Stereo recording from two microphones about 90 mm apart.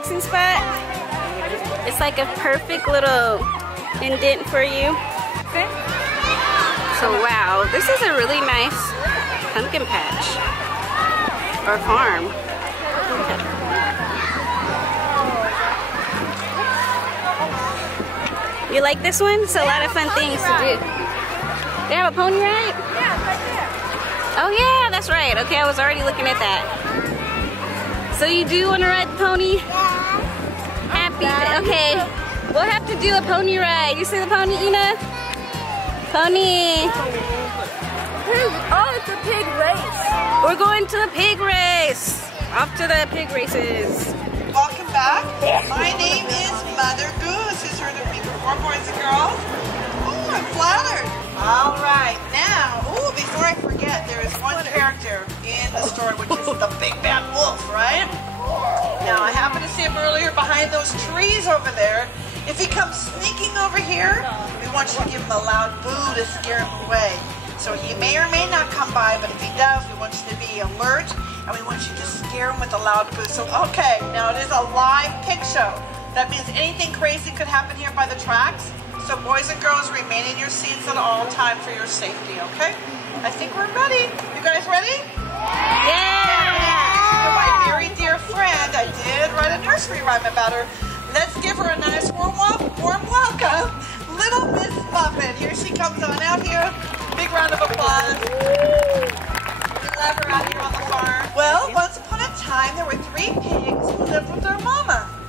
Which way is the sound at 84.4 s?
15° right (ahead or behind).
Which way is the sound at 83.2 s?
15° right (ahead or behind).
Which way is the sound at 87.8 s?
15° right (ahead or behind).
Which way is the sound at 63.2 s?
15° right (ahead or behind).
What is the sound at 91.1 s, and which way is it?
Speech, 10° right (ahead or behind).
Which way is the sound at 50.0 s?
Centre (ahead or behind).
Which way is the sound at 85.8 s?
10° right (ahead or behind).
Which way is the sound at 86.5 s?
15° right (ahead or behind).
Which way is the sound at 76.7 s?
15° right (ahead or behind).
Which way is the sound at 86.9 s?
25° left (ahead or behind).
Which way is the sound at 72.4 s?
15° right (ahead or behind).